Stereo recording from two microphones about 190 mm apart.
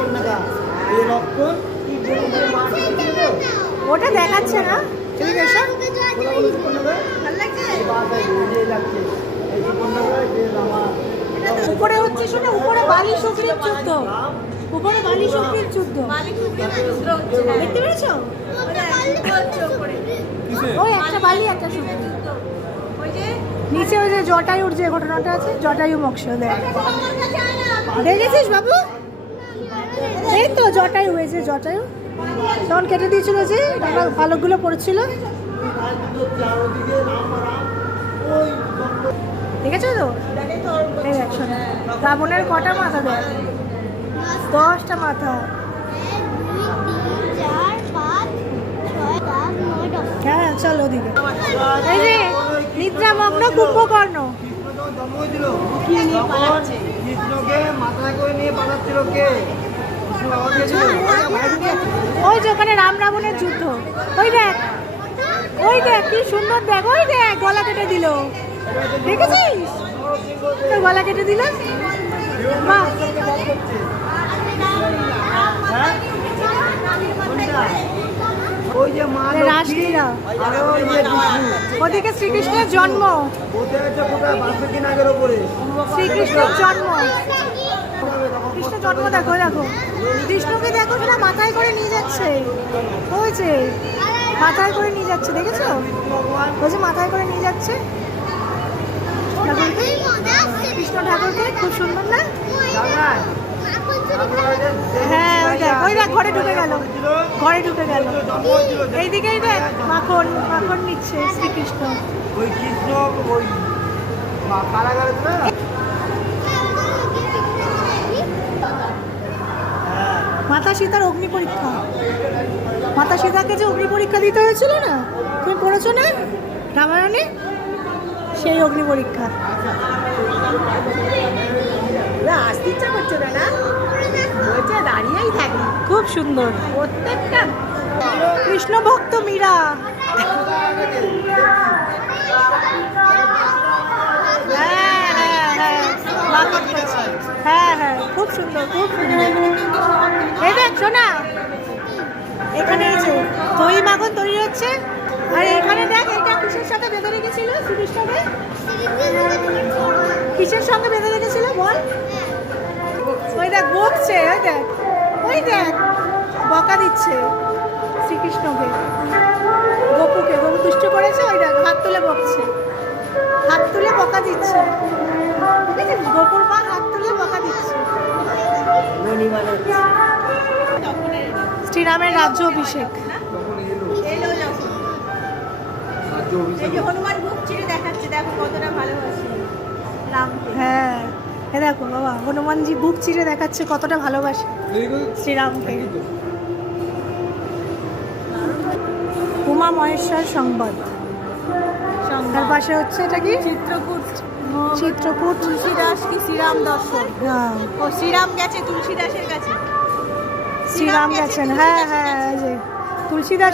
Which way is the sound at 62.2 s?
5° left (ahead or behind).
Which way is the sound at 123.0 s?
25° left (ahead or behind).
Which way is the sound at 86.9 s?
20° left (ahead or behind).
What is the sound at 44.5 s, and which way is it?
A woman's voice, 10° left (ahead or behind).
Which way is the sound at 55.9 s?
5° left (ahead or behind).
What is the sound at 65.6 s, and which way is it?
Speech, 10° left (ahead or behind).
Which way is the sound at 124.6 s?
30° right (ahead or behind).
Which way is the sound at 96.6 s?
15° left (ahead or behind).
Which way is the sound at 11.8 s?
15° left (ahead or behind).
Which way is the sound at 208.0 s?
5° left (ahead or behind).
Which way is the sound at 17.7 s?
35° left (ahead or behind).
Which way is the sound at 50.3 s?
40° right (ahead or behind).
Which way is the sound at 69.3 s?
30° left (ahead or behind).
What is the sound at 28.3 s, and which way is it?
A woman's voice, 45° right (ahead or behind).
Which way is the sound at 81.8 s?
Centre (ahead or behind).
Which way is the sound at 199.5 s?
10° right (ahead or behind).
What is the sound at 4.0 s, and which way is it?
Speech, 10° left (ahead or behind).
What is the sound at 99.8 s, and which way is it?
Children playing, 55° left (ahead or behind).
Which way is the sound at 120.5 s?
30° left (ahead or behind).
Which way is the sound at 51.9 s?
Centre (ahead or behind).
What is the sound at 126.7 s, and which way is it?
A woman's voice, 45° right (ahead or behind).